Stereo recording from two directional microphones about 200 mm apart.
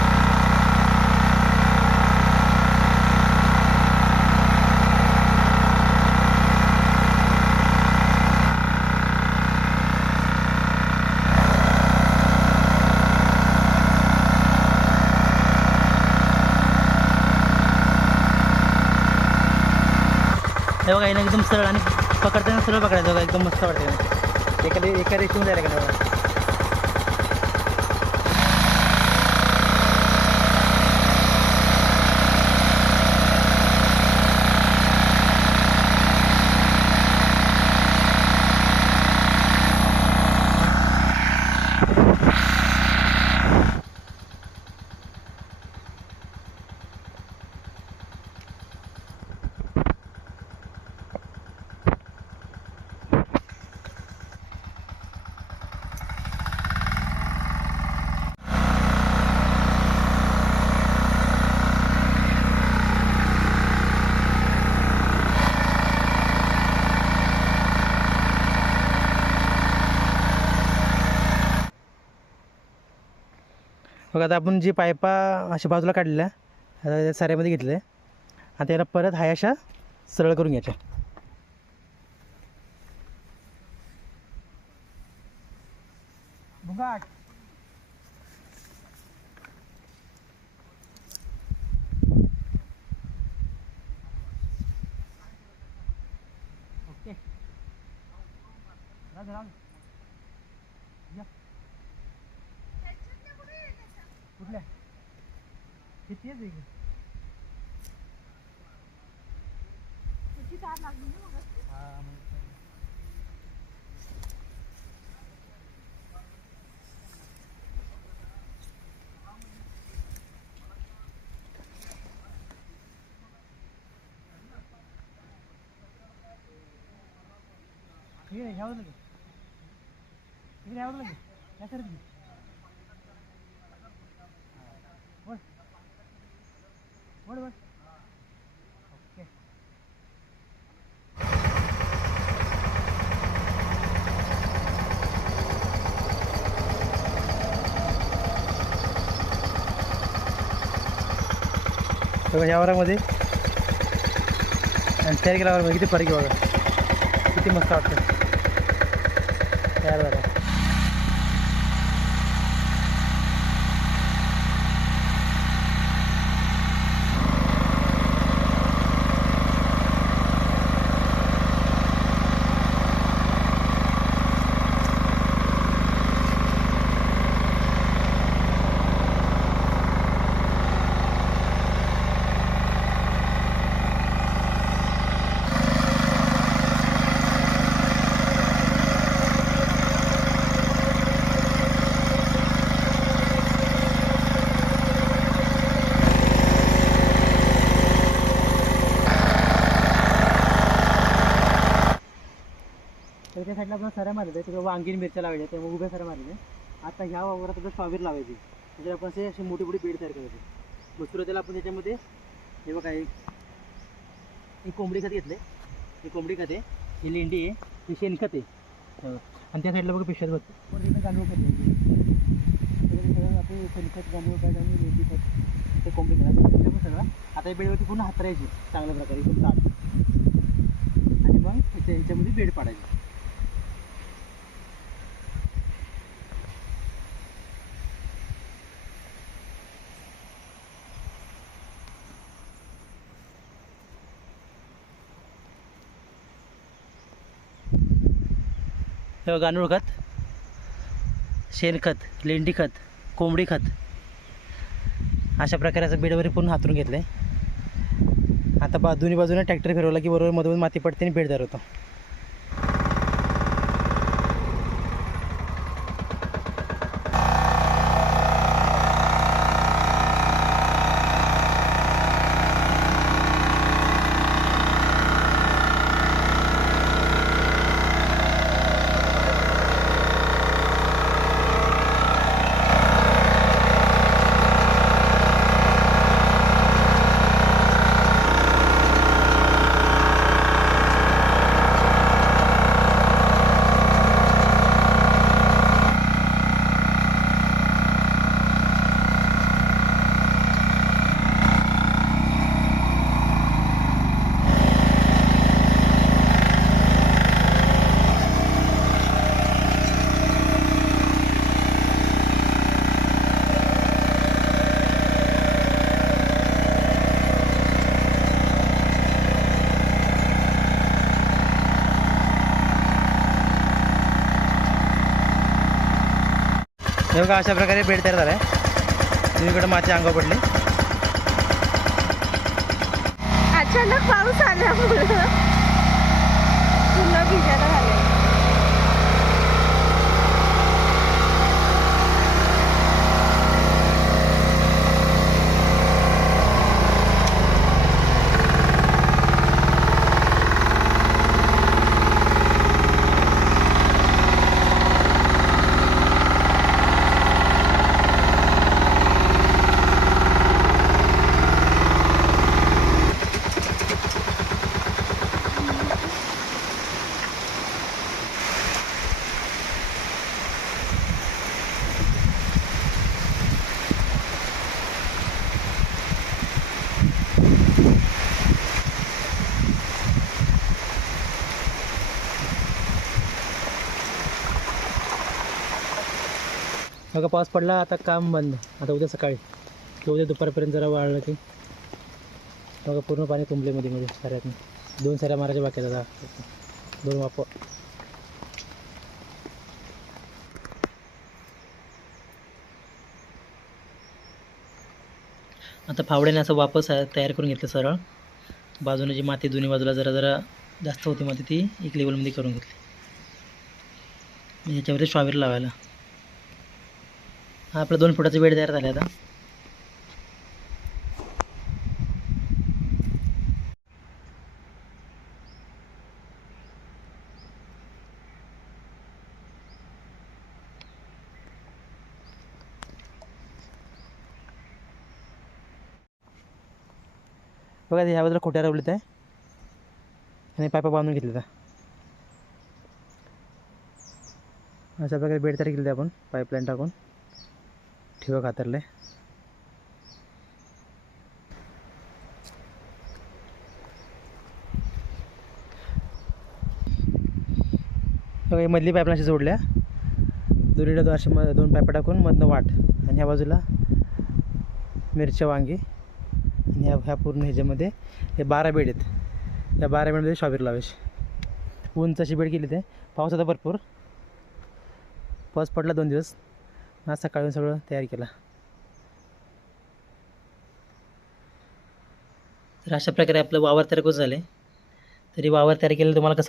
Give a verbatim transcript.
हे बघा, एकदम सरळ आणि पकडताना सरळ पकडायचं बघा, एकदम मस्त वाटतं. एका एका रेषेमध्ये जायला का बघा. बघा, आता आपण जी पायपा अशा बाजूला काढलेल्या आता त्या साऱ्यामध्ये घेतले आणि त्याला परत हाय अशा सरळ करून घ्यायच्या. बघा, ओके, राज राज या कुठल्या किती आहे तुझी तार लागली ना मग. हां, ठीक आहे, घ्यावं लागेल. ठीक आहे, घ्यावं लागेल. काय करत नाही बोल बोल बोल. ओके, तर ह्या वरामध्ये आणि तयार केल्यावर किती फरक आहे बघा, किती मस्त वाटतं तयार झालं. त्या साईडला आपण सऱ्या मारले आहे, तिकडे वांगीन मिरच्या लावायच्या, त्यामुळे उभ्या सऱ्या मारले. आता ह्या वावरात आपल्याला स्ट्रॉबेरी लावायची, त्याच्यात आपण असे असे मोठी मोठी बेड तयार करायचे. मग सुरुवातीला आपण त्याच्यामध्ये हे बघा, एक कोंबडी खत घेतले, ही कोंबडी खत आहे, ही लेंडी आहे, ही शेणखत आहे, आणि त्या साईडला बघा पिशव्यात बघतो पण तिथे गांडूळ खत सगळं आपले शेणखत, गांडूळ खत आणि लेंडी खत, ते कोंबडी खत सगळं. आता या बेडवरती पूर्ण हातरायची चांगल्या प्रकारे एकदम ताट, आणि मग त्याच्या ह्याच्यामध्ये बेड पाडायचे. हे गांडूळ खत, शेणखत, लेंडी खत, कोंबडी खत अशा प्रकारचं बेडवरी पूर्ण हातरून घेतलं आहे. आता बा दोन्ही बाजूने ट्रॅक्टर फिरवला की बरोबर मधून माती पडते आणि बेड तयार होतो. हे बघा अशा प्रकारे बेड तयार झाला आहे. तुम्हीकडे माती अंगावर पडली. अचानक पाऊस आल्यामुळे पुन्हा भिजायला झाले. बघा पाऊस पडला, आता काम बंद. आता उद्या सकाळी किंवा उद्या दुपारपर्यंत जरा वाळलं की बघा पूर्ण पाणी तुंबले मध्ये मध्ये सऱ्यातून. दोन सऱ्या मारायच्या बाकी आहेत आता, दोन वापर. आता फावड्याने असं वापस तयार करून घेतलं सरळ. बाजूने जी माती दोन्ही बाजूला जरा जरा जास्त होती माती ती एक लेवलमध्ये करून घेतली. ह्याच्यावरती स्ट्रॉबेरी लावायला. हा आपला दोन फुटाचा बेड तयार झाला आता. बघा ह्या बाजूला खोट्या रवलीत आहे आणि पायपा बांधून घेतले. अशा प्रकारे बेड तयार केले आपण पाईपलाईन टाकून ठिबक हातरले. बघा मधली पाईपलाईनशी जोडल्या. दोन्हीला दोन असे दोन पाईपा टाकून मधनं वाट आणि ह्या बाजूला मिरच्या वांगी आणि ह्या ह्या पूर्ण ह्याच्यामध्ये हे बारा बेड आहेत. या बारा बेडमध्ये स्ट्रॉबेरी लावायची. उंच अशी बेड केली. ते पाऊस होता भरपूर, पाऊस पडला दोन दिवस. आज सकाळून सगळं तयार केलं. तर अशा प्रकारे आपलं वावर तयार कसं झालं. तरी वावर तयार केलं तुम्हाला कसं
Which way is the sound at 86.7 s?
Centre (ahead or behind).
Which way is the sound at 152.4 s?
Centre (ahead or behind).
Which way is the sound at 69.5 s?
5° left (ahead or behind).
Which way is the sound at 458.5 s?
Centre (ahead or behind).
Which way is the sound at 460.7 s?
Centre (ahead or behind).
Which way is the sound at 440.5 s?
5° right (ahead or behind).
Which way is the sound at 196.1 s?
40° left (ahead or behind).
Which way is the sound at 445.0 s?
5° right (ahead or behind).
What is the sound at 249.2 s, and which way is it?
Speech, 5° right (ahead or behind).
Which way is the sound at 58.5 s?
Centre (ahead or behind).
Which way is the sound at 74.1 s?
Centre (ahead or behind).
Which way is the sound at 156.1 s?
40° right (ahead or behind).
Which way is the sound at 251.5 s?
5° left (ahead or behind).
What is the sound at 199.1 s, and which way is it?
Vehicle, centre (ahead or behind).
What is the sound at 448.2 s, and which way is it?
Speech, 5° right (ahead or behind).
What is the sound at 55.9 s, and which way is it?
Vehicle, 15° left (ahead or behind).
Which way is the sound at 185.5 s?
Centre (ahead or behind).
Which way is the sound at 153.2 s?
50° right (ahead or behind).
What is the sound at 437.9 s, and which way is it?
Speech, centre (ahead or behind).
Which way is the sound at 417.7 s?
Centre (ahead or behind).